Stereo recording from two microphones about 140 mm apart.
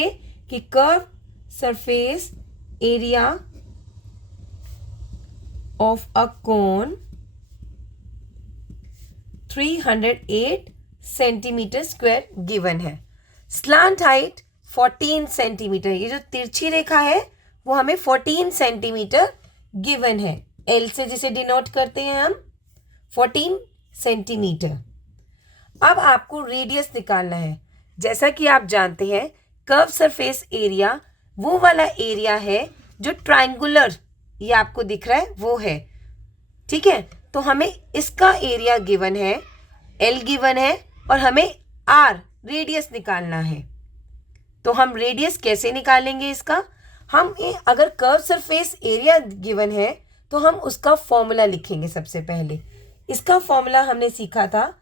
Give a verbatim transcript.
कि curve surface area of a cone three hundred eight centimeter square given है. Slant height fourteen centimeter. ये जो तिरछी रेखा है वो हमें fourteen centimeter given है. L से जिसे डिनोट करते हैं हम fourteen centimeter. अब आपको रेडियस निकालना है. जैसा कि आप जानते हैं कर्व सरफेस एरिया वो वाला एरिया है जो ट्रायंगुलर, ये आपको दिख रहा है वो है. ठीक है, तो हमें इसका एरिया गिवन है, L गिवन है और हमें R रेडियस निकालना है. तो हम रेडियस कैसे निकालेंगे इसका? हम अगर कर्व सरफेस एरिया गिवन है तो हम उसका फॉर्मूला लिखेंगे. सबसे पहले इसका फॉर्मूला हमने सीखा था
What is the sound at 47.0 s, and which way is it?
A woman's voice, 20° left (ahead or behind).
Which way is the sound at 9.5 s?
40° left (ahead or behind).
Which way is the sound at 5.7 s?
45° left (ahead or behind).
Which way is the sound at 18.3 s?
20° left (ahead or behind).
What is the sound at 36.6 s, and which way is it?
A woman's voice, 5° left (ahead or behind).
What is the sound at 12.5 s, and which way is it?
A woman's voice, 20° left (ahead or behind).